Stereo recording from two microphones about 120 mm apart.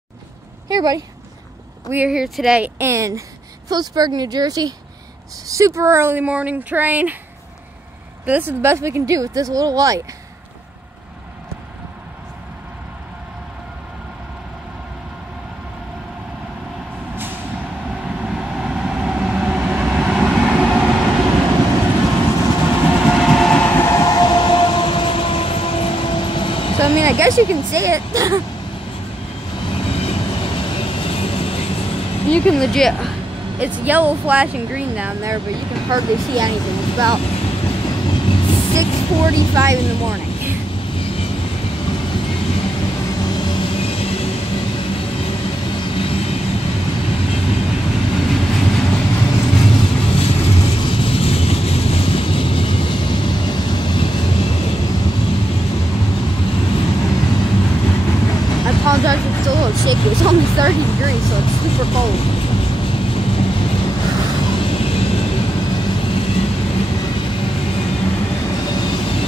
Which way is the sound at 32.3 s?
5° left (ahead or behind).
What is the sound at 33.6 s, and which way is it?
Speech, 15° right (ahead or behind).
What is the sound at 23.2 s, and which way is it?
Train, centre (ahead or behind).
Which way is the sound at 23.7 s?
25° left (ahead or behind).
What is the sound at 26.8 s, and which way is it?
Speech, 25° right (ahead or behind).